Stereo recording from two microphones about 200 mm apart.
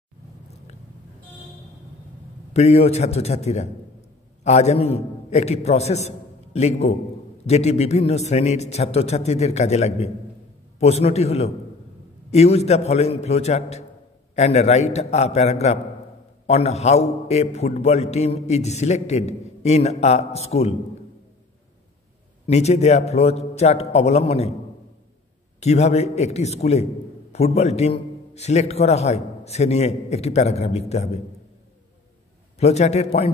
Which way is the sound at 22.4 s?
35° left (ahead or behind).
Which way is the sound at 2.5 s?
30° left (ahead or behind).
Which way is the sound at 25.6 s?
35° left (ahead or behind).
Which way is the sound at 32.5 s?
35° left (ahead or behind).